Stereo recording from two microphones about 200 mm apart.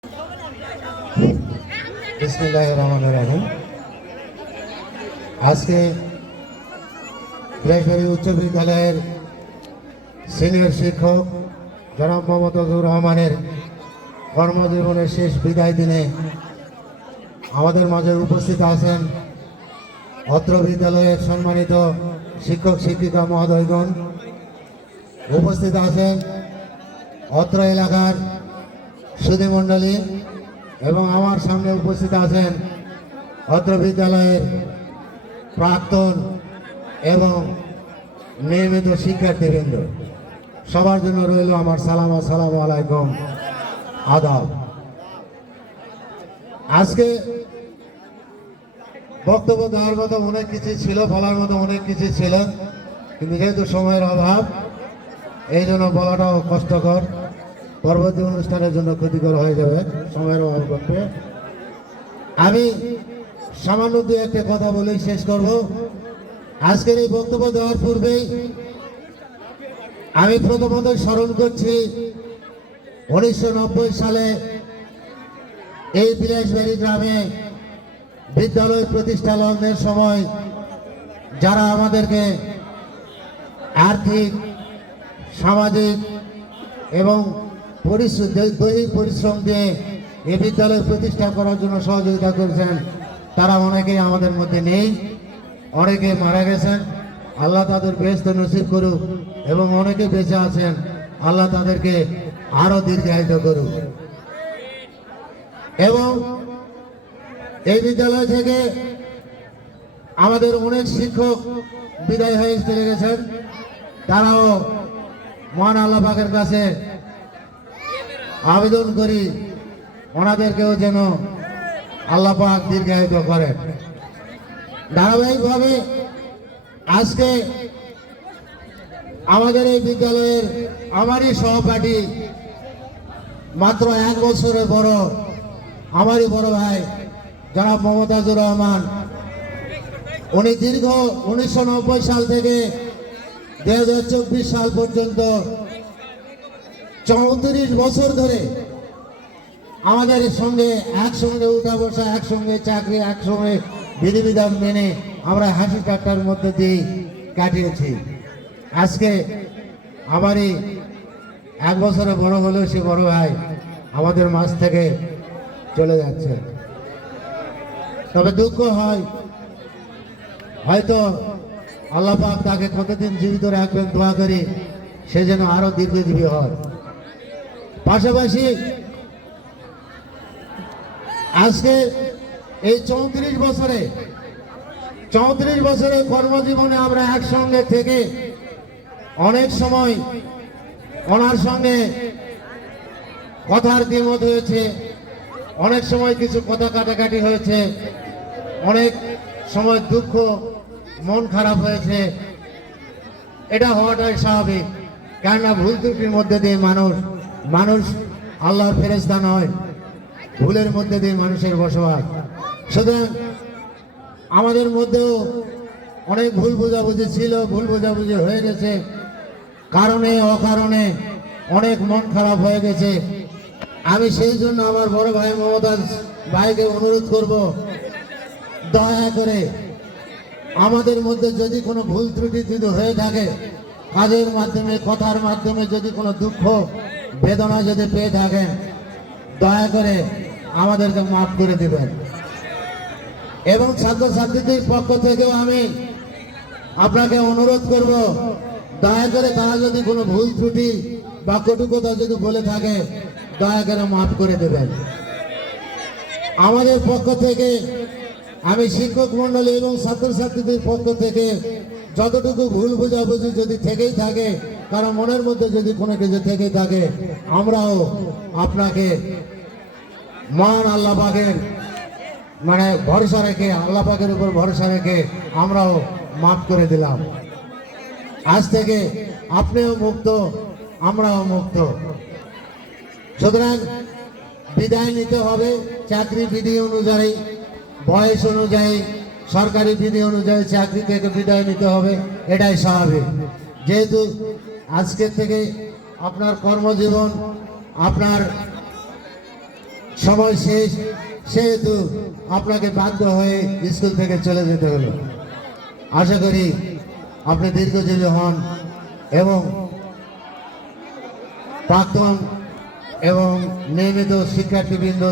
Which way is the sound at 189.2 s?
40° left (ahead or behind).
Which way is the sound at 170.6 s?
40° left (ahead or behind).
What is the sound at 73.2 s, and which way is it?
A man's voice, 45° left (ahead or behind).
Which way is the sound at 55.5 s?
40° left (ahead or behind).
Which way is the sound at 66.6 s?
40° left (ahead or behind).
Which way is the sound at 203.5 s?
45° left (ahead or behind).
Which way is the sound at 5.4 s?
45° left (ahead or behind).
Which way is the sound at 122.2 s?
45° left (ahead or behind).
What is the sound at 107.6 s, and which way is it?
A man's voice, 45° left (ahead or behind).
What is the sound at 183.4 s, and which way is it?
A man's voice, 40° left (ahead or behind).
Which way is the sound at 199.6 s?
40° left (ahead or behind).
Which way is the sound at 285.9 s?
45° left (ahead or behind).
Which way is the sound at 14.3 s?
45° left (ahead or behind).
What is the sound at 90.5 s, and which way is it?
A man's voice, 45° left (ahead or behind).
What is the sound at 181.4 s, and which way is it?
A man's voice, 40° left (ahead or behind).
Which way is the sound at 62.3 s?
45° left (ahead or behind).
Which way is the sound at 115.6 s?
45° left (ahead or behind).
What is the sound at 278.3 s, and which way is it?
A man's voice, 50° left (ahead or behind).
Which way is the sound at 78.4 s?
45° left (ahead or behind).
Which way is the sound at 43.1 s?
40° right (ahead or behind).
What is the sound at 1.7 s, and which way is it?
Chatter, 65° right (ahead or behind).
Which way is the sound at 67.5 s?
40° left (ahead or behind).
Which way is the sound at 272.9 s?
45° left (ahead or behind).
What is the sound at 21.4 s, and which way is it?
A man's voice, 50° left (ahead or behind).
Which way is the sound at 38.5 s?
45° left (ahead or behind).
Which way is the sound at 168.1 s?
45° left (ahead or behind).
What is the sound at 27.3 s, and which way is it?
A man's voice, 45° left (ahead or behind).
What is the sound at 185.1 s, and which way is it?
A man's voice, 40° left (ahead or behind).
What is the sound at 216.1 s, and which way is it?
A man's voice, 40° left (ahead or behind).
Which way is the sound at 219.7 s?
45° left (ahead or behind).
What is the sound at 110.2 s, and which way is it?
A man's voice, 45° left (ahead or behind).